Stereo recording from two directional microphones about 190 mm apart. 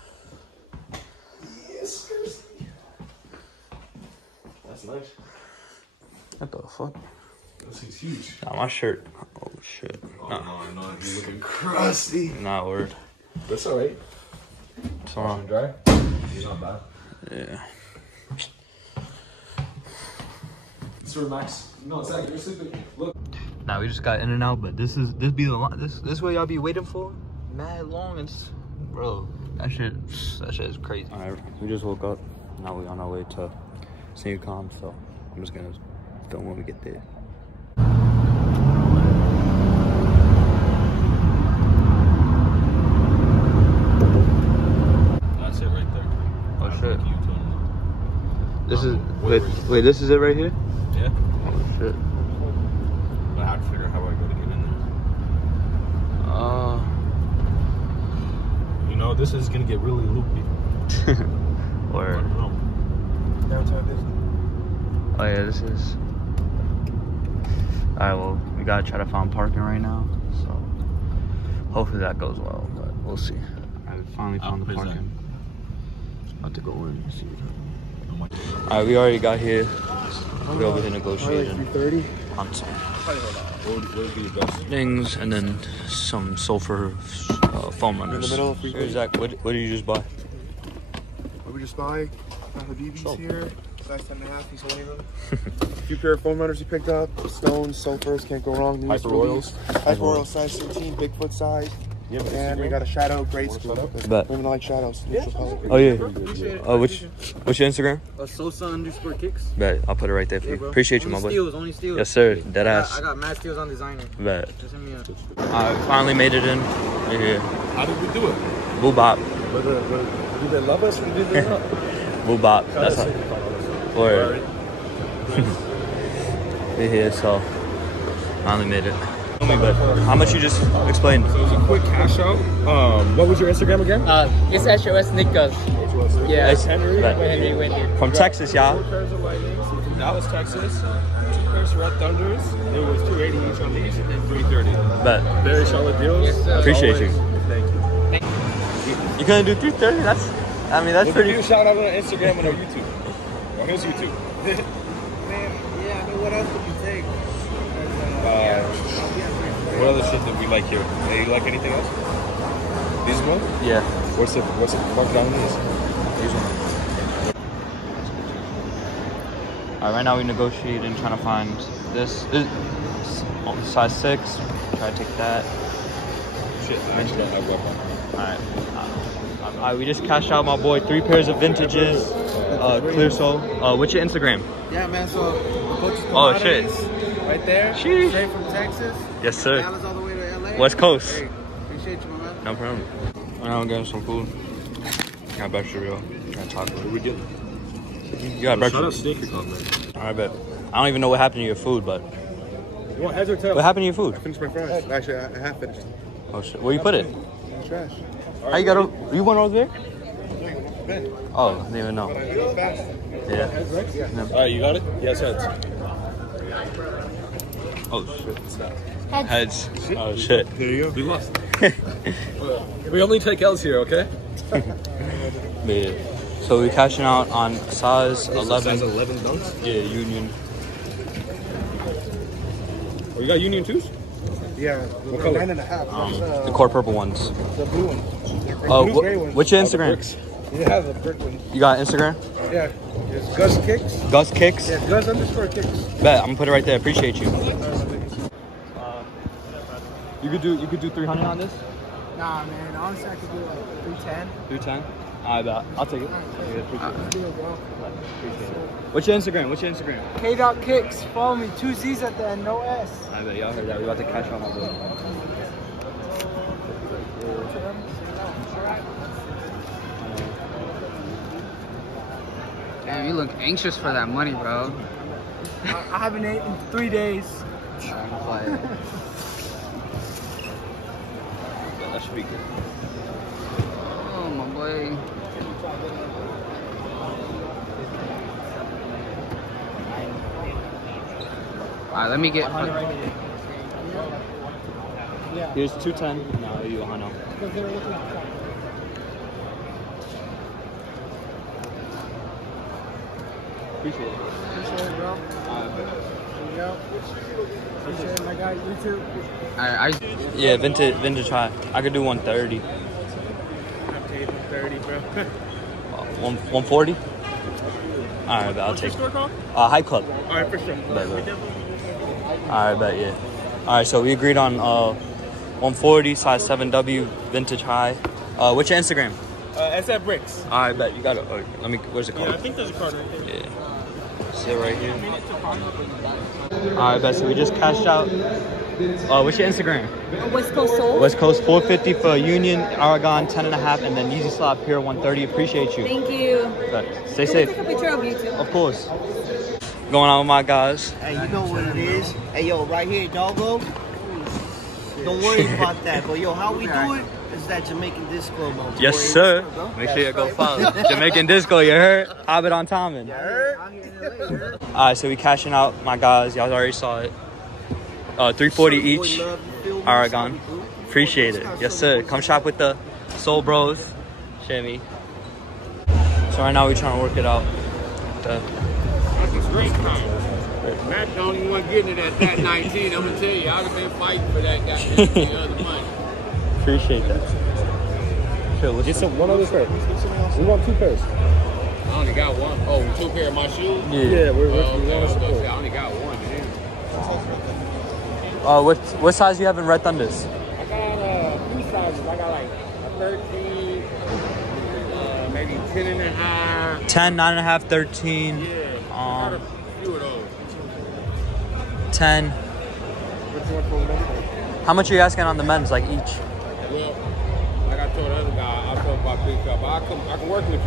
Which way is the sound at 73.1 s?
20° left (ahead or behind).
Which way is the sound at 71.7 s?
10° left (ahead or behind).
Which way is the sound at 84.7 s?
Centre (ahead or behind).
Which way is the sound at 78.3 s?
Centre (ahead or behind).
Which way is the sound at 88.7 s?
Centre (ahead or behind).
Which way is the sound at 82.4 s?
5° left (ahead or behind).